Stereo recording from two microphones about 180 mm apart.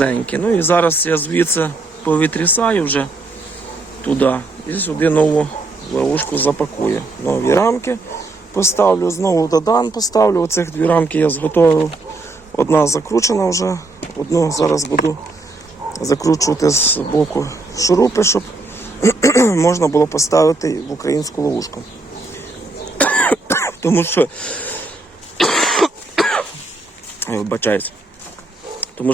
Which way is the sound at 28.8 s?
10° left (ahead or behind).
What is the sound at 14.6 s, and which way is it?
Speech, 15° left (ahead or behind).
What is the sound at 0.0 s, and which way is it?
Speech, 10° left (ahead or behind).